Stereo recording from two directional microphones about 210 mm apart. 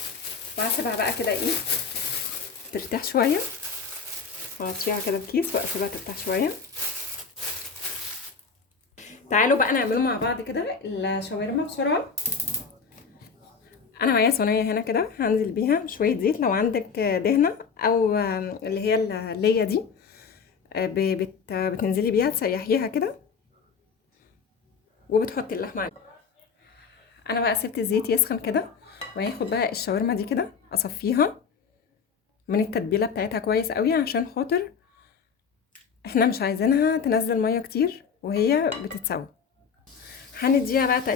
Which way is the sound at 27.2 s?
50° left (ahead or behind).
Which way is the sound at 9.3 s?
40° left (ahead or behind).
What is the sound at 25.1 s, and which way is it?
Speech, 45° left (ahead or behind).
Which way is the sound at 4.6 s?
45° left (ahead or behind).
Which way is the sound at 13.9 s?
45° left (ahead or behind).